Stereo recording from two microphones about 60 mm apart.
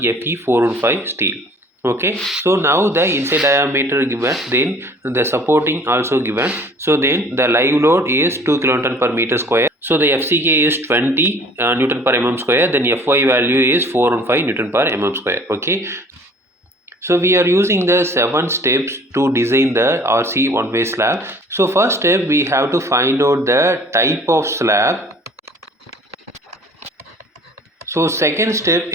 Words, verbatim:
F E four one five steel. Okay, so now the inside diameter given, then the supporting also given. So then the live load is two kilonewton per meter square. So the F C K is twenty uh, Newton per mm square. Then F Y value is four one five Newton per mm square. Okay. So we are using the seven steps to design the R C one way slab. So first step, we have to find out the type of slab. So second step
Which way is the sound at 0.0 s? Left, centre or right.
Right.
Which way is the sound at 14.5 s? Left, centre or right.
Right.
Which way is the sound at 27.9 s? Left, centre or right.
Right.